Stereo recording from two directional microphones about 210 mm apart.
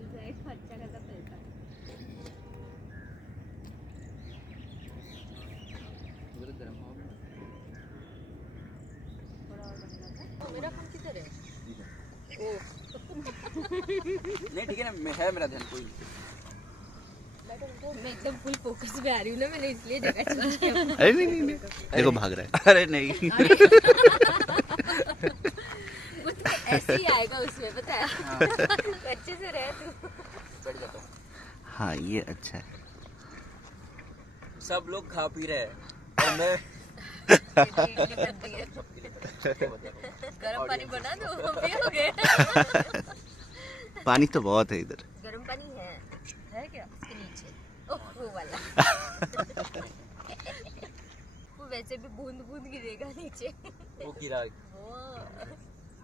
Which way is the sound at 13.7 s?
5° left (ahead or behind).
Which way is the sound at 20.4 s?
30° right (ahead or behind).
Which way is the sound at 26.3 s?
55° left (ahead or behind).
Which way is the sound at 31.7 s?
5° left (ahead or behind).